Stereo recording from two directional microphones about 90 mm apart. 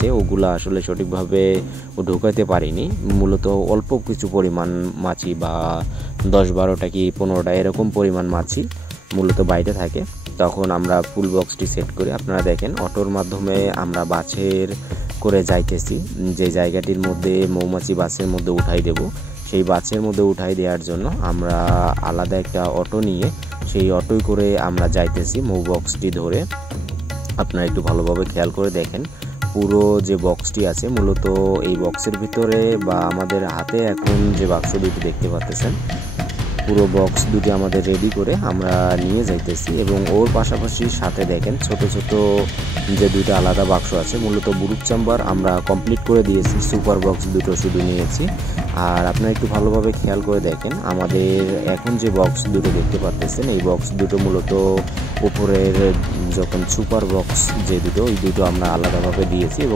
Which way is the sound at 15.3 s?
30° right (ahead or behind).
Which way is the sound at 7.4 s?
20° right (ahead or behind).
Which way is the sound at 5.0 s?
20° right (ahead or behind).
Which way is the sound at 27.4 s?
30° right (ahead or behind).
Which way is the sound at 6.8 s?
10° right (ahead or behind).